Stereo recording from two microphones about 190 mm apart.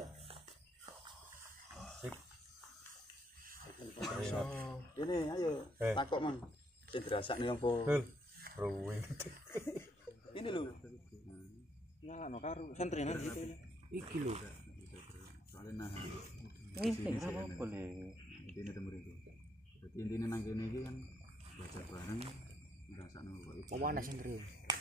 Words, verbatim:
Ini ayo takok mang. Sing dirasakne opo? Ruwing. Ini lho. Nah, no karo sentrenan gitu. Iki lho. Soalnya nah. Ini ora apa le. Intine temur iki. Dadi intine nang kene iki kan baca bareng ngrasakno kok. Apa ana sentre?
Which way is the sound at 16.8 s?
Centre (ahead or behind).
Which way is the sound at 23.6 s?
50° right (ahead or behind).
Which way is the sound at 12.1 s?
40° left (ahead or behind).